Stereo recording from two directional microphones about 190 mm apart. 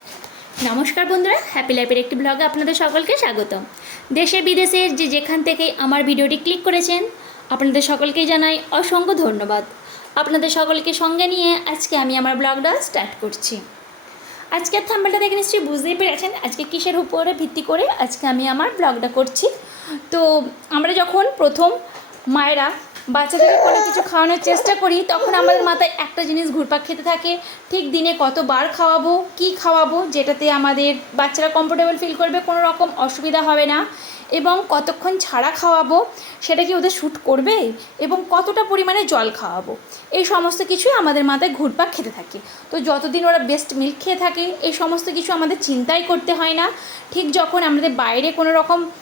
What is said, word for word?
नमस्कार बंधुरा हैपी लाइफेर एक ब्लगे आपनादेर सकलके स्वागतम। देशे विदेशे जे जेखान थेके आमार भिडियोटी क्लिक करेछेन आपनादेर सकलके जानाई असंख्य धन्यवाद। आपनादेर सकलके संगे निये आजके आमी आमार ब्लगटा स्टार्ट करछि। आजकेर थाम्बनेलटा देखे निश्चयई बुझतेई पेरेछेन आजके किसेर उपरे भित्ति करे आजके आमी आमार ब्लगटा करछि। तो आमरा जखन प्रथम मायेरा बाच्चादेरके कोनो किछु खाওয়ানোর চেষ্টা করি তখন আমাদের মাথায় একটা জিনিস ঘুরপাক খেতে থাকে, ঠিক দিনে কতবার খাওয়াবো, কি খাওয়াবো যেটাতে আমাদের বাচ্চারা কমফোর্টেবল ফিল করবে, কোনো রকম অসুবিধা হবে না, এবং কতক্ষণ ছাড়া খাওয়াবো, সেটা কি ওদের শ্যুট করবে, এবং কতটা পরিমাণে জল খাওয়াবো, এই সমস্ত কিছুই আমাদের মাথায় ঘুরপাক খেতে থাকে। তো যতদিন ওরা বেস্ট মিল্ক খেয়ে থাকে এই সমস্ত কিছু আমাদের চিন্তাই করতে হয় না। ঠিক যখন আমাদের বাইরে কোনো রকম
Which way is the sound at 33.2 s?
15° left (ahead or behind).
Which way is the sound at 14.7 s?
20° left (ahead or behind).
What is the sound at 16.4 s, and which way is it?
A woman's voice, 30° left (ahead or behind).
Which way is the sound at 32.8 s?
15° left (ahead or behind).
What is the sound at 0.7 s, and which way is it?
A woman's voice, 35° left (ahead or behind).